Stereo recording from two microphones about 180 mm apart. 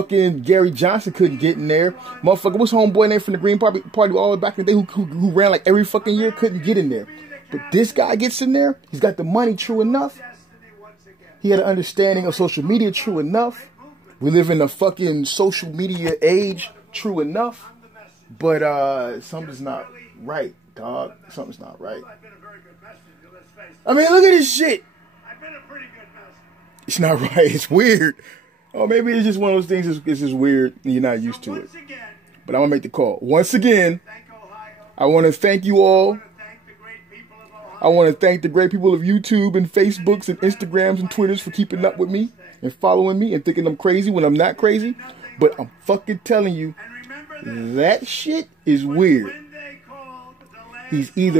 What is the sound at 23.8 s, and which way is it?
Speech, 30° right (ahead or behind).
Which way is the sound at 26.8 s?
45° right (ahead or behind).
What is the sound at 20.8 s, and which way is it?
Speech, 20° right (ahead or behind).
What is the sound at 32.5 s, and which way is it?
Speech, 40° right (ahead or behind).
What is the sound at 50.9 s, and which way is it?
Speech, 45° right (ahead or behind).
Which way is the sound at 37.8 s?
35° right (ahead or behind).